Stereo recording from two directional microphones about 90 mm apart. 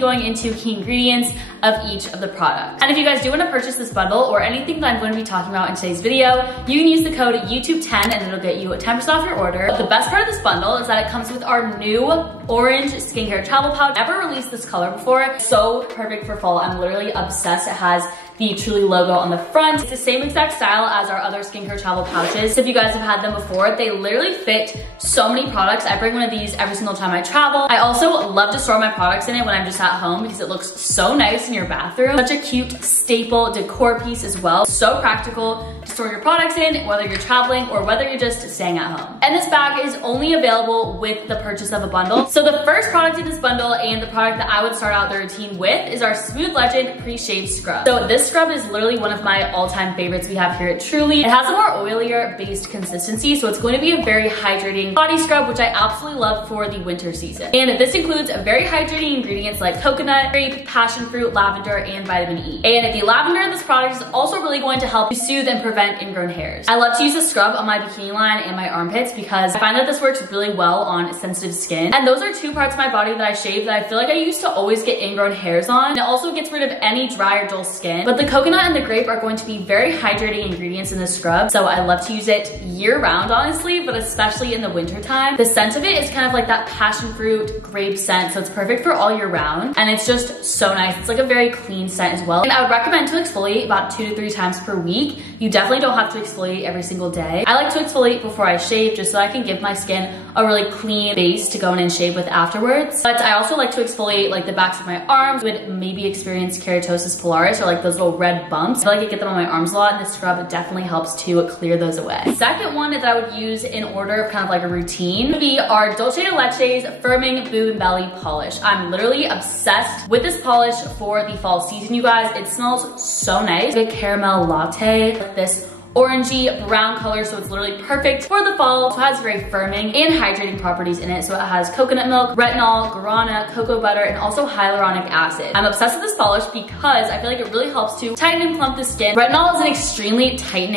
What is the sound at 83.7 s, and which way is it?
A woman's voice, 20° right (ahead or behind).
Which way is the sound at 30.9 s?
20° right (ahead or behind).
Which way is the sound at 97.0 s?
15° right (ahead or behind).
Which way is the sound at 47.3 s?
20° right (ahead or behind).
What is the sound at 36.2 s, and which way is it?
Speech, 20° right (ahead or behind).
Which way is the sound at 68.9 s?
15° right (ahead or behind).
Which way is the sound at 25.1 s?
15° right (ahead or behind).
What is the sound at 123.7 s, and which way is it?
A woman's voice, 20° right (ahead or behind).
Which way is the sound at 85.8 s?
15° right (ahead or behind).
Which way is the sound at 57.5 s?
20° right (ahead or behind).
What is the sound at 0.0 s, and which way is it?
A woman's voice, 15° right (ahead or behind).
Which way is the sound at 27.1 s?
15° right (ahead or behind).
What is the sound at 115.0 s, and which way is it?
A woman's voice, 20° right (ahead or behind).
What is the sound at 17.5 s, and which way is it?
A woman's voice, 20° right (ahead or behind).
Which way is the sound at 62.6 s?
20° right (ahead or behind).